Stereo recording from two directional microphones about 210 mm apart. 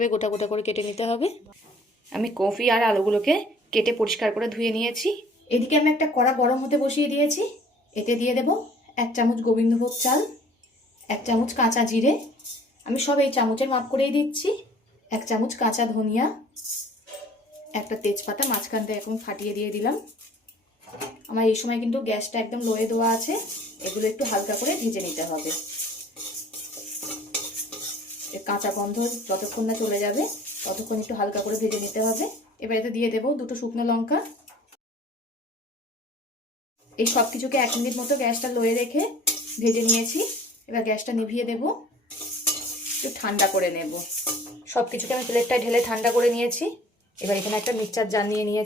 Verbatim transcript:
গোটা গোটা করে কেটে নিতে হবে। আমি কফি আর আলুগুলোকে কেটে পরিষ্কার করে ধুয়ে নিয়েছি। এদিকে আমি একটা কড়া গরম হতে বসিয়ে দিয়েছি। এতে দিয়ে দেব এক চামচ গোবিন্দভোগ চাল, এক চামচ কাঁচা জিরে, আমি সব এই চামচের মাপ করেই দিচ্ছি, এক চামচ কাঁচা ধনিয়া, একটা তেজপাতা মাঝখানটা এখন ফাটিয়ে দিয়ে দিলাম। আমার এই সময় কিন্তু গ্যাসটা একদম লোয়ে দেওয়া আছে, এগুলো একটু হালকা করে ভেজে নিতে হবে। কাঁচা গন্ধ যতক্ষণ না চলে যাবে ততক্ষণ একটু হালকা করে ভেজে নিতে হবে। এবার এতে দিয়ে দেবো দুটো শুকনো লঙ্কা। এই সব কিছুকে এক মিনিট মতো গ্যাসটা লোয়ে রেখে ভেজে নিয়েছি। এবার গ্যাসটা নিভিয়ে দেব, একটু ঠান্ডা করে নেব। সব কিছুকে আমি প্লেটটায় ঢেলে ঠান্ডা করে নিয়েছি। এবার এখানে একটা মিক্সচার জার নিয়ে নিয়েছি।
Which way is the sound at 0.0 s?
35° left (ahead or behind).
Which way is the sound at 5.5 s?
35° left (ahead or behind).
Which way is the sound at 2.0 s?
Centre (ahead or behind).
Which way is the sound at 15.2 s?
35° left (ahead or behind).